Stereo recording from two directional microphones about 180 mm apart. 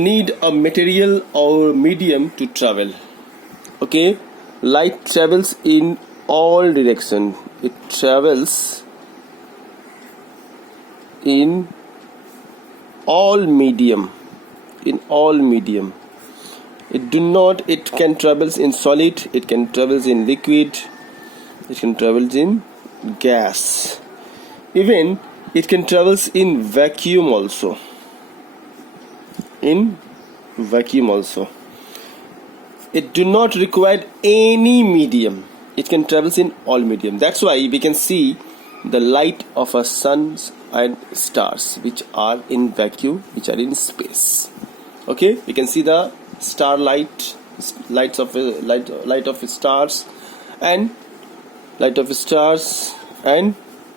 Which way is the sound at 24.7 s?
50° right (ahead or behind).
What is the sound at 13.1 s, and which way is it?
Speech, 30° right (ahead or behind).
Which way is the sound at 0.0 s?
50° right (ahead or behind).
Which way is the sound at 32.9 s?
35° right (ahead or behind).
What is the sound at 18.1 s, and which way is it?
Speech, 35° right (ahead or behind).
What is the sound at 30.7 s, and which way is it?
Speech, 45° right (ahead or behind).